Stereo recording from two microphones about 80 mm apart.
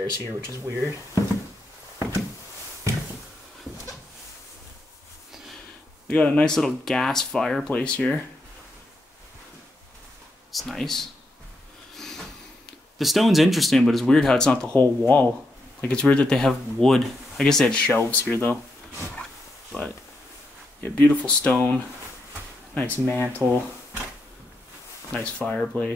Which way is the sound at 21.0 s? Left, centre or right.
Centre.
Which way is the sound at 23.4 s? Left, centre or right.
Right.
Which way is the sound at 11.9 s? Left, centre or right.
Centre.